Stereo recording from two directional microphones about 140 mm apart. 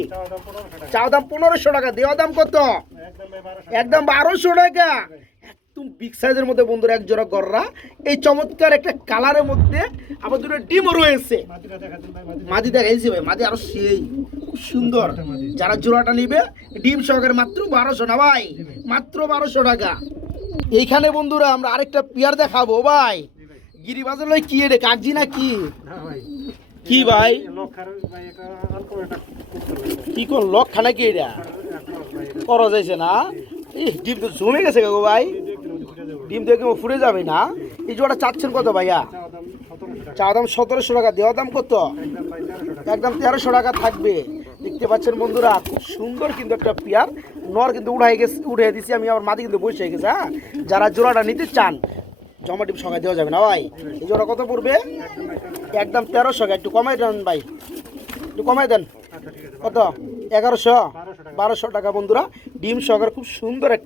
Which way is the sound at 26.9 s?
30° left (ahead or behind).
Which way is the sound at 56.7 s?
Centre (ahead or behind).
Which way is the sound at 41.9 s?
5° right (ahead or behind).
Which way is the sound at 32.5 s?
45° left (ahead or behind).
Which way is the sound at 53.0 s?
25° left (ahead or behind).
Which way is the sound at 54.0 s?
20° left (ahead or behind).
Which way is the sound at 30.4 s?
35° left (ahead or behind).